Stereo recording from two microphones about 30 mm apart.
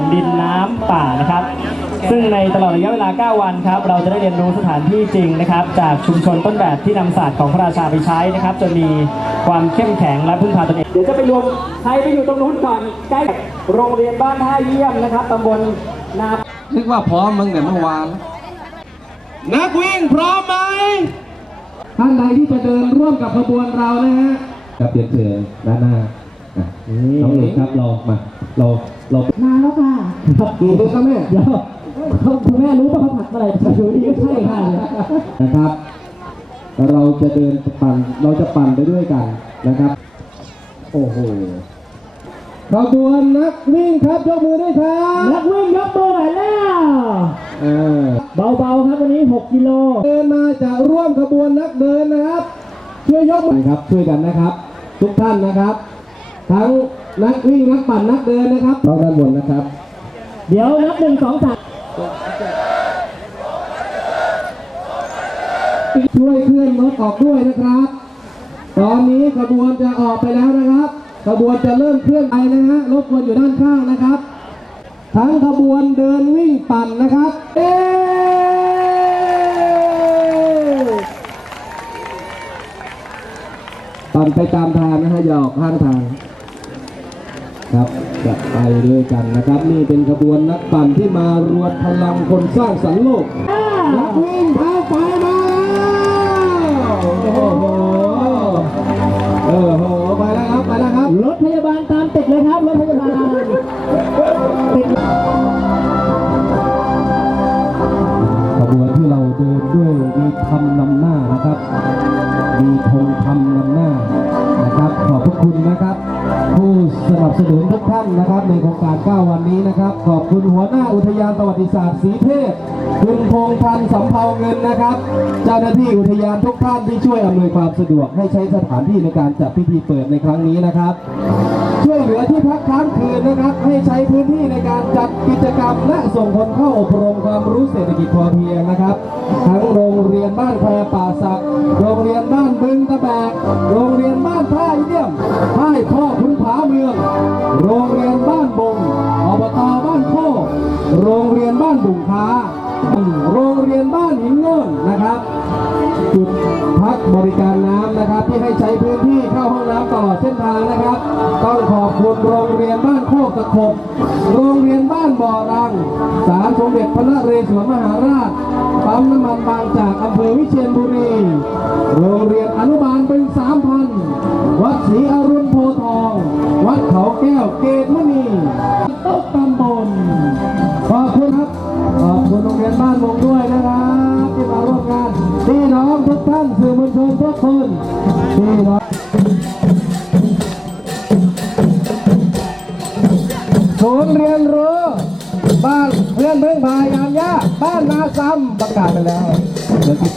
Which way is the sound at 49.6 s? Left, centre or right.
Left.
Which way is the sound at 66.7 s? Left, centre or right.
Centre.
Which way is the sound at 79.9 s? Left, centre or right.
Centre.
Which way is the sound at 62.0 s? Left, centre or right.
Centre.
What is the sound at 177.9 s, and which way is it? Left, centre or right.
Music, centre.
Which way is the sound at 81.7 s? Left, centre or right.
Centre.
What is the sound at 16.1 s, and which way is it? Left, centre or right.
A man's voice, centre.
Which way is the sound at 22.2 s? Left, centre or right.
Centre.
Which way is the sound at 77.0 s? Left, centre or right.
Left.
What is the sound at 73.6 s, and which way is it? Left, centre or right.
A man's voice, centre.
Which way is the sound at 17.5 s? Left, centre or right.
Centre.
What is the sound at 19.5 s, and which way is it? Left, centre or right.
Music, centre.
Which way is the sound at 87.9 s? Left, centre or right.
Centre.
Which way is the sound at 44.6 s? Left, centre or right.
Centre.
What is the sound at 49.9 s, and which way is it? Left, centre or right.
A man's voice, centre.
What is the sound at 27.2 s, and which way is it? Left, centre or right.
A man's voice, centre.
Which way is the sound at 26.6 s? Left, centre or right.
Centre.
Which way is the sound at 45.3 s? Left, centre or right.
Centre.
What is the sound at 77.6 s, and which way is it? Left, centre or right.
Howl, centre.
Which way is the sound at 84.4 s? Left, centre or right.
Centre.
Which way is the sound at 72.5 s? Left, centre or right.
Centre.